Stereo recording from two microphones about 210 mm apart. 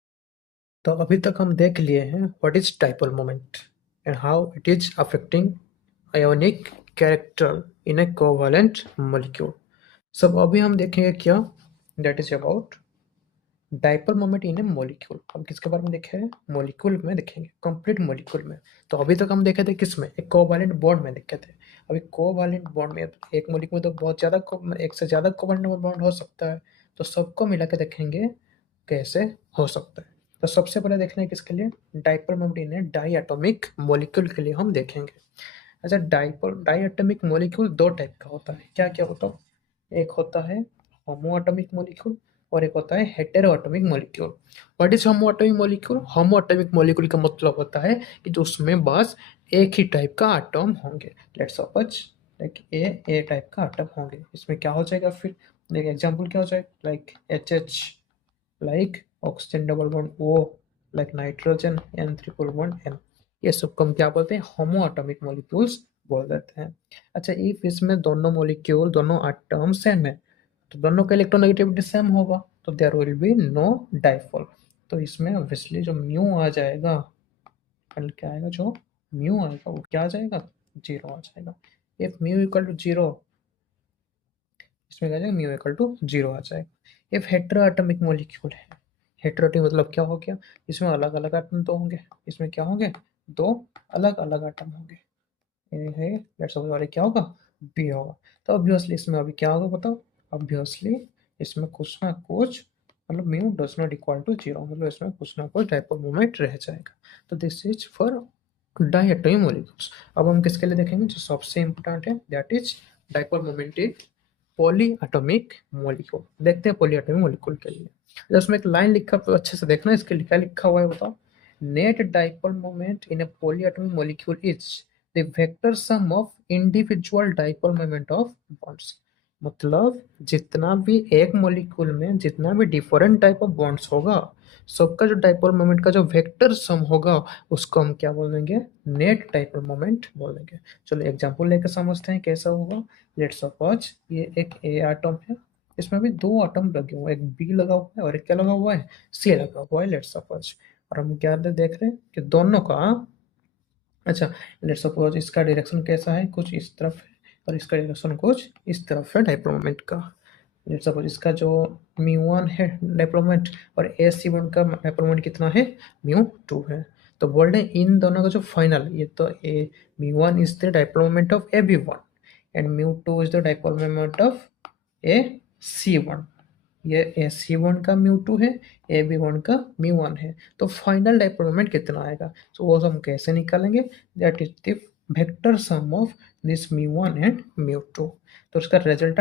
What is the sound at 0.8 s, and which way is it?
Speech, 55° left (ahead or behind).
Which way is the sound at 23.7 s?
50° left (ahead or behind).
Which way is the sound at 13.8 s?
50° left (ahead or behind).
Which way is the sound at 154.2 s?
50° left (ahead or behind).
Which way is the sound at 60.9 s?
45° left (ahead or behind).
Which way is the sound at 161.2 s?
50° left (ahead or behind).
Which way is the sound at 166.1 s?
55° left (ahead or behind).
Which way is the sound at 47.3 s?
50° left (ahead or behind).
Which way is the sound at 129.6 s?
55° left (ahead or behind).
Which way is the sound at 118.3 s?
55° left (ahead or behind).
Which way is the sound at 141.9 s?
55° left (ahead or behind).